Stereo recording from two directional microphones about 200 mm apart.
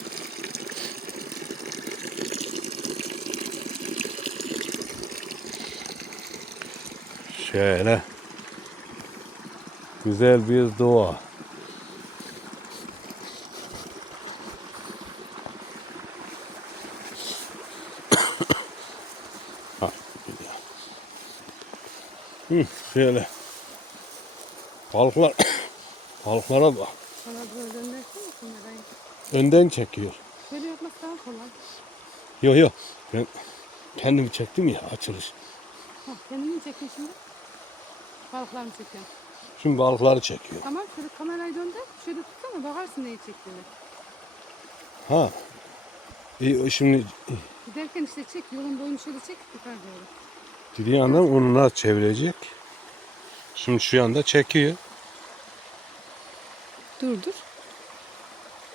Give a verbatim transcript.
Şöyle güzel bir doğa. Hı, şöyle balıklar, balıklara bak. Önden çekiyor. Şöyle yapmak daha kolay. Yok yok, ben kendimi çektim ya, açılış. Ha, kendini mi çekiyorsun şimdi? Balıkları mı çekiyorsun? Şimdi balıkları çekiyor. Tamam, şöyle kamerayı döndür, şöyle tutsana, bakarsın neyi çektiğini. Ha, iyi şimdi... Giderken işte çek, yolun boyunu şöyle çek, yukarı doğru. Dediği anda onu nasıl çevirecek? Şimdi şu anda çekiyor. Dur dur.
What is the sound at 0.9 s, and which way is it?
Engine, 50° right (ahead or behind).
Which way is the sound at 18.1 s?
20° left (ahead or behind).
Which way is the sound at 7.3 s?
Centre (ahead or behind).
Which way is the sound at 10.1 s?
10° left (ahead or behind).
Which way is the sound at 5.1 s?
50° right (ahead or behind).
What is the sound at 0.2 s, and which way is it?
Water, 50° right (ahead or behind).